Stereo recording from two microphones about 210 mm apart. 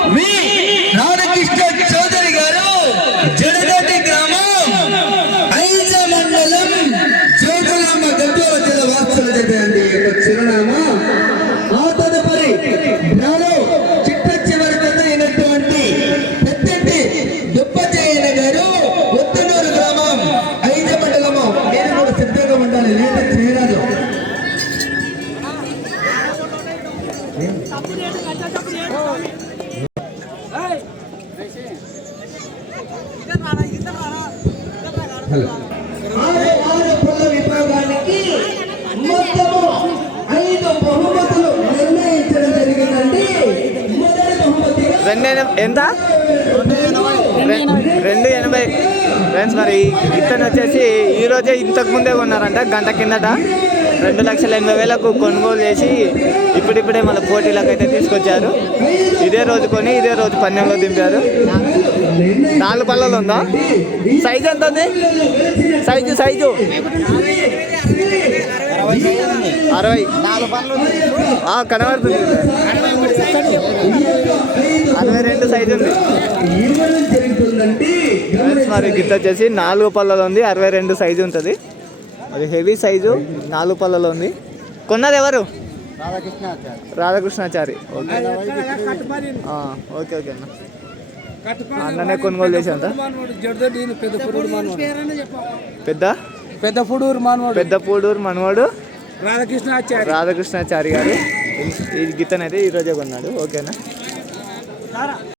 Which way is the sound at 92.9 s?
55° left (ahead or behind).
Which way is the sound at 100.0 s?
5° right (ahead or behind).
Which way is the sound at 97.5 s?
5° left (ahead or behind).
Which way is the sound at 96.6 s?
15° left (ahead or behind).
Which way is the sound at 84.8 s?
5° left (ahead or behind).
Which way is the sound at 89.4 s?
15° right (ahead or behind).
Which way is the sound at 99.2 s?
60° left (ahead or behind).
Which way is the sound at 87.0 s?
10° right (ahead or behind).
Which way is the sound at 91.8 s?
10° right (ahead or behind).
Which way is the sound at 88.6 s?
60° left (ahead or behind).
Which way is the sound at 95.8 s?
Centre (ahead or behind).